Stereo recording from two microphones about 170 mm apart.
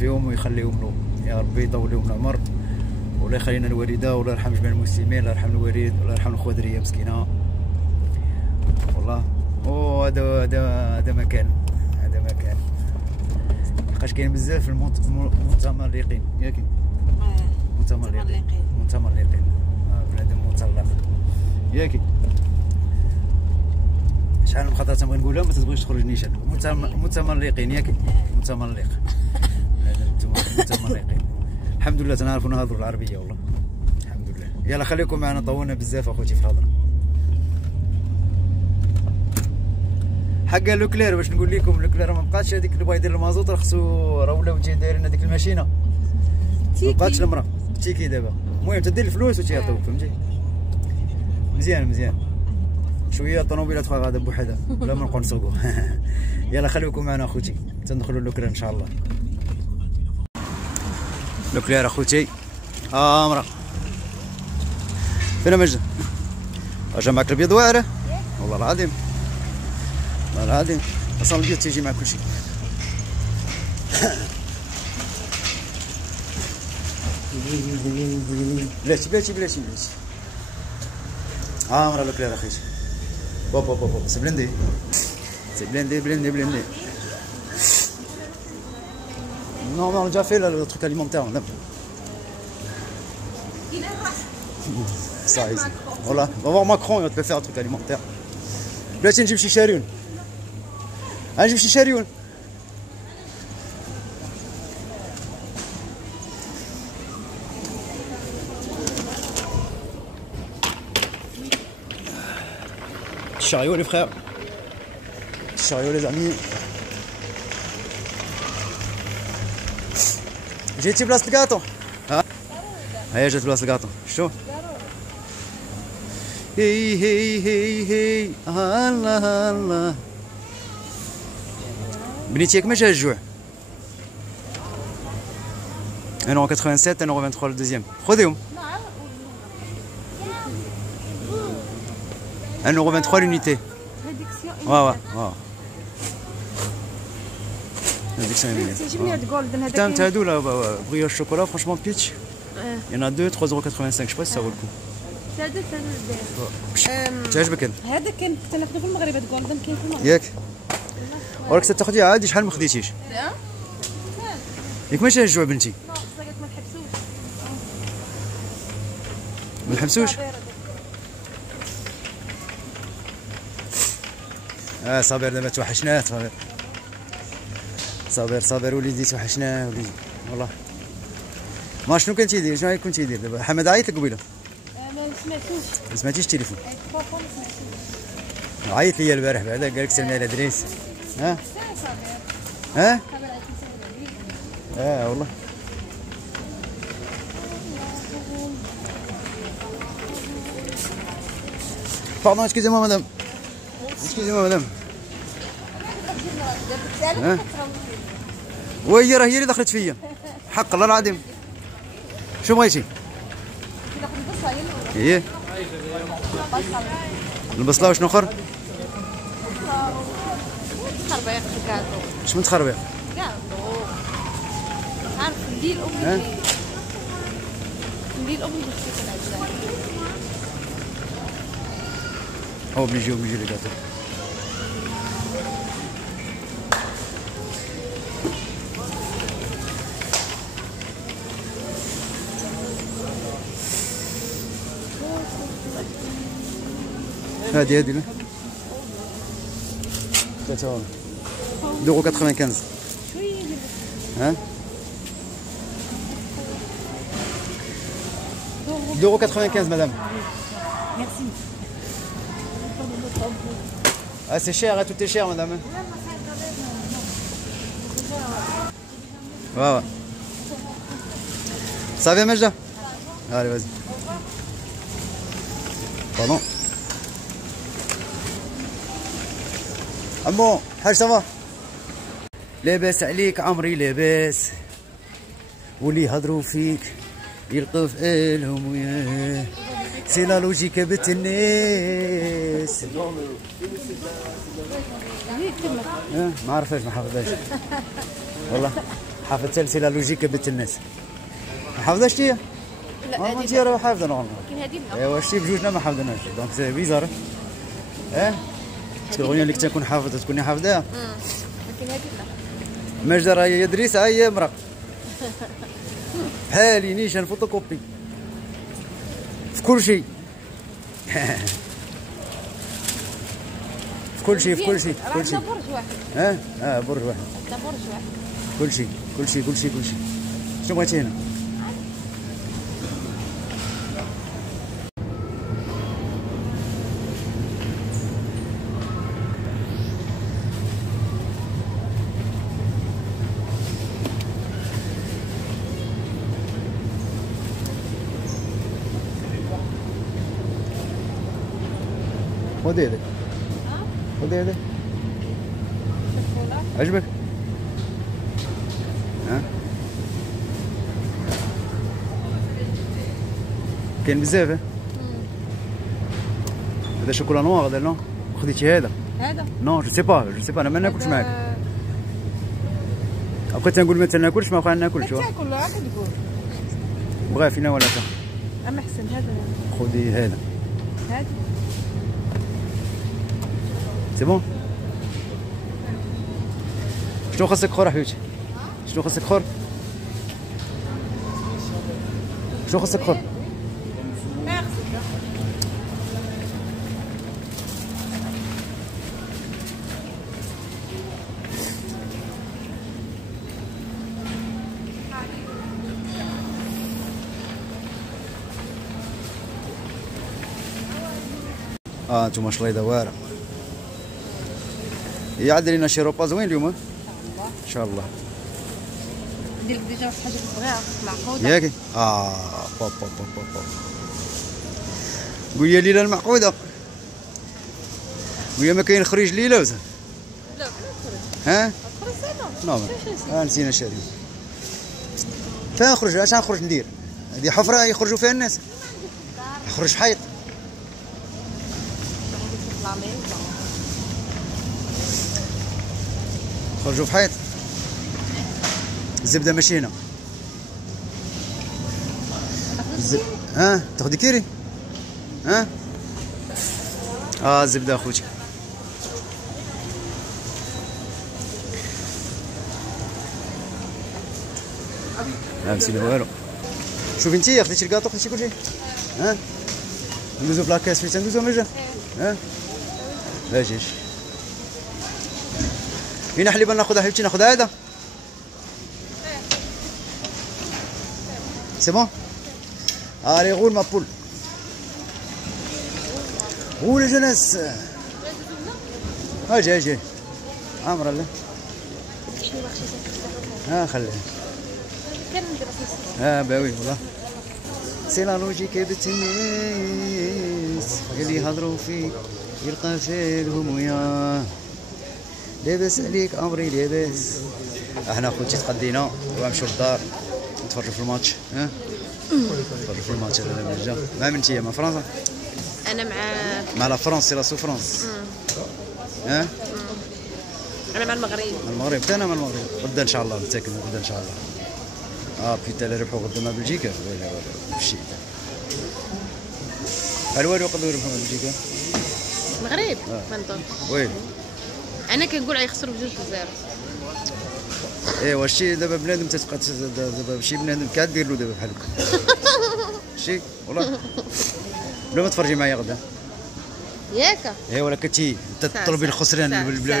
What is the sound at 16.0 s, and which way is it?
Speech, 10° left (ahead or behind).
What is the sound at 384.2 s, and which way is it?
Speech, 15° left (ahead or behind).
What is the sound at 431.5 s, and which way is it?
Speech, centre (ahead or behind).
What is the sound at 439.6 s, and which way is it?
Speech, 5° left (ahead or behind).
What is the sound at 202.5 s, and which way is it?
Speech, 15° left (ahead or behind).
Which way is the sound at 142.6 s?
Centre (ahead or behind).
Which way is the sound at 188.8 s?
15° left (ahead or behind).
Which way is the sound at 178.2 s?
15° left (ahead or behind).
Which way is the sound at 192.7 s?
15° left (ahead or behind).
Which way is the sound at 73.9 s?
20° left (ahead or behind).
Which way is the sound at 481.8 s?
20° left (ahead or behind).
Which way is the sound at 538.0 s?
5° left (ahead or behind).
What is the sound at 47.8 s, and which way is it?
Speech, 15° left (ahead or behind).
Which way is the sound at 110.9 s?
45° right (ahead or behind).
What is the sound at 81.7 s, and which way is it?
Speech, 20° left (ahead or behind).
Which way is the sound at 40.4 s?
5° left (ahead or behind).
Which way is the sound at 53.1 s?
15° left (ahead or behind).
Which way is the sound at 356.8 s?
10° left (ahead or behind).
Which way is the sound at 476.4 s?
10° left (ahead or behind).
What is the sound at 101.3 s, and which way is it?
Speech, 20° left (ahead or behind).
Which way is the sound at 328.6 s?
15° left (ahead or behind).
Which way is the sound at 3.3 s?
5° left (ahead or behind).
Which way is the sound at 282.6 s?
10° left (ahead or behind).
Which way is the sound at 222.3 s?
10° left (ahead or behind).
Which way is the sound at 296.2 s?
15° left (ahead or behind).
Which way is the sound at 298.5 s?
15° left (ahead or behind).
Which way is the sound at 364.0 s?
5° left (ahead or behind).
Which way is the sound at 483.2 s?
20° left (ahead or behind).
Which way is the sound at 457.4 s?
Centre (ahead or behind).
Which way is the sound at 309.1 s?
20° left (ahead or behind).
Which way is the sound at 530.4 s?
5° left (ahead or behind).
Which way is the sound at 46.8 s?
15° left (ahead or behind).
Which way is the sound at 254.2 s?
5° left (ahead or behind).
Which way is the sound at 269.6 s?
5° left (ahead or behind).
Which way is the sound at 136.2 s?
5° right (ahead or behind).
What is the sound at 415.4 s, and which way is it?
Speech, 5° left (ahead or behind).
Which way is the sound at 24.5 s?
10° left (ahead or behind).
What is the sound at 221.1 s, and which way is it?
Speech, centre (ahead or behind).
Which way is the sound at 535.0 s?
Centre (ahead or behind).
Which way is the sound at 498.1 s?
15° left (ahead or behind).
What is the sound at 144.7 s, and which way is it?
Speech, centre (ahead or behind).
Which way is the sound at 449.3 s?
15° left (ahead or behind).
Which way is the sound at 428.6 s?
Centre (ahead or behind).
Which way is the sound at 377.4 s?
15° left (ahead or behind).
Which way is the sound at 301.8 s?
15° left (ahead or behind).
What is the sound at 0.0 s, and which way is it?
Speech, 10° left (ahead or behind).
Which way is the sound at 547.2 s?
Centre (ahead or behind).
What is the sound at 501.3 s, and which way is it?
Speech, 10° left (ahead or behind).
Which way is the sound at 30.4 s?
20° left (ahead or behind).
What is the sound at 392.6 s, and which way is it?
Speech, 15° left (ahead or behind).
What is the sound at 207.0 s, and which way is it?
Speech, 15° left (ahead or behind).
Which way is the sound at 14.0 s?
10° left (ahead or behind).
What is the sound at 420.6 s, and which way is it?
Speech, 10° left (ahead or behind).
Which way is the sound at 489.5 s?
15° left (ahead or behind).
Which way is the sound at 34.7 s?
10° left (ahead or behind).